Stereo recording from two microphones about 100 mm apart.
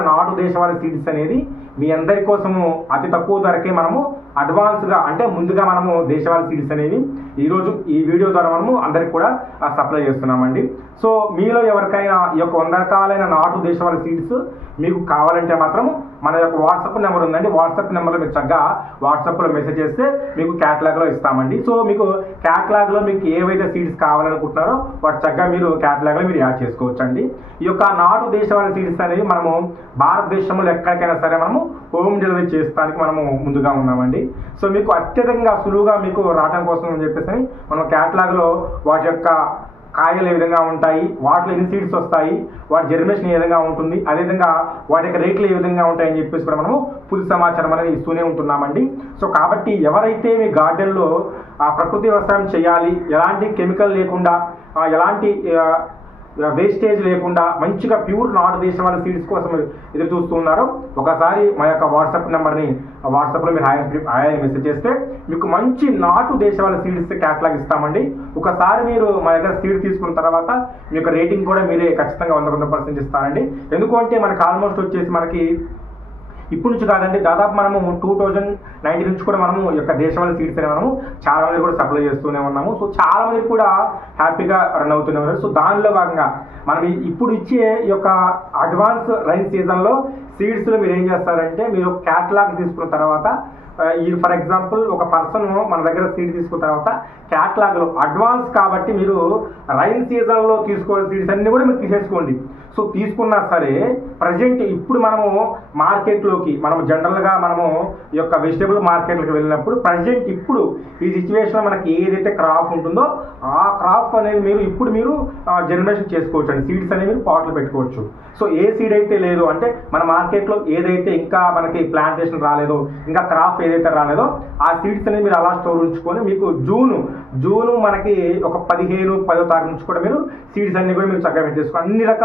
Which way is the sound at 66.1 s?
10° right (ahead or behind).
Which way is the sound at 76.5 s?
10° right (ahead or behind).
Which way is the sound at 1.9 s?
5° right (ahead or behind).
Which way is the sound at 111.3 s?
Centre (ahead or behind).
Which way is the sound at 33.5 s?
5° right (ahead or behind).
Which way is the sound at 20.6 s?
Centre (ahead or behind).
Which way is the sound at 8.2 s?
5° right (ahead or behind).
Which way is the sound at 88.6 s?
5° right (ahead or behind).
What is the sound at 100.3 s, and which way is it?
A man's voice, 25° right (ahead or behind).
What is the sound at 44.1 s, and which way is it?
A man's voice, centre (ahead or behind).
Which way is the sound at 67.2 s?
Centre (ahead or behind).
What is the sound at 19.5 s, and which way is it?
A man's voice, 10° right (ahead or behind).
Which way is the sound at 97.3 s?
Centre (ahead or behind).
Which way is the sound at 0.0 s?
15° right (ahead or behind).